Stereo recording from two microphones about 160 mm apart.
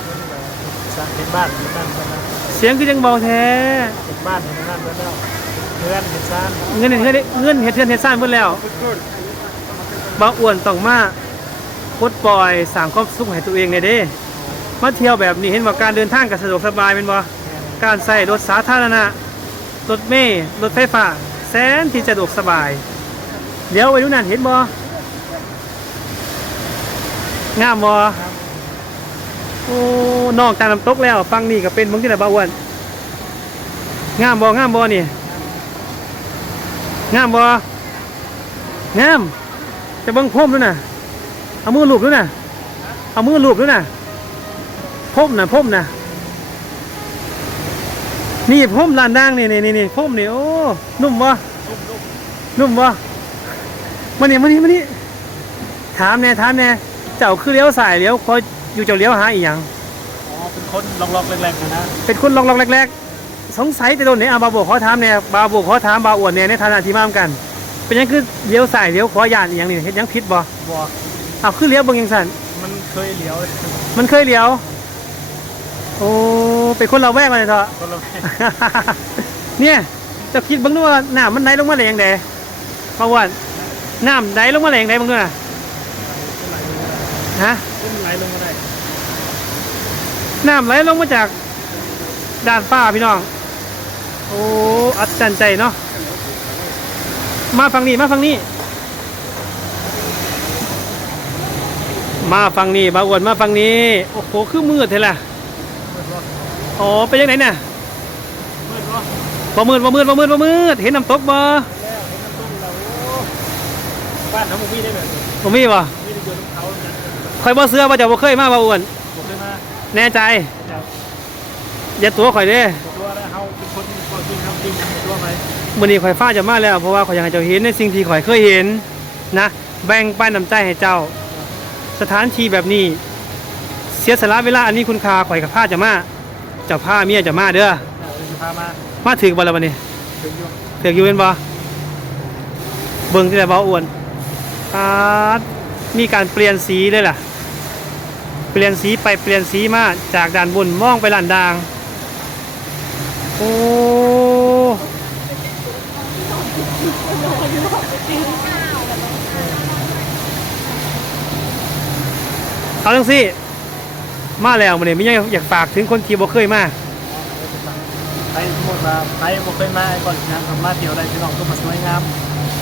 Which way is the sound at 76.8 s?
20° left (ahead or behind).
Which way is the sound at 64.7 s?
15° left (ahead or behind).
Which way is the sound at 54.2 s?
20° left (ahead or behind).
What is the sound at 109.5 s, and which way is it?
Speech, centre (ahead or behind).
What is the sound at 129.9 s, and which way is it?
Speech, centre (ahead or behind).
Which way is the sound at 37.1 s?
5° left (ahead or behind).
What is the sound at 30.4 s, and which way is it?
Speech, 5° left (ahead or behind).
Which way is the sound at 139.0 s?
Centre (ahead or behind).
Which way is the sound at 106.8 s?
Centre (ahead or behind).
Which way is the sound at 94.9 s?
Centre (ahead or behind).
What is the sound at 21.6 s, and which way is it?
Speech, 10° left (ahead or behind).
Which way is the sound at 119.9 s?
5° left (ahead or behind).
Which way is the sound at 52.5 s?
15° left (ahead or behind).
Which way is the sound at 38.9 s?
15° left (ahead or behind).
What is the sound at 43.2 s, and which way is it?
Speech, 15° left (ahead or behind).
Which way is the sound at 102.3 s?
5° left (ahead or behind).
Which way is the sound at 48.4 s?
20° left (ahead or behind).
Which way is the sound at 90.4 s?
Centre (ahead or behind).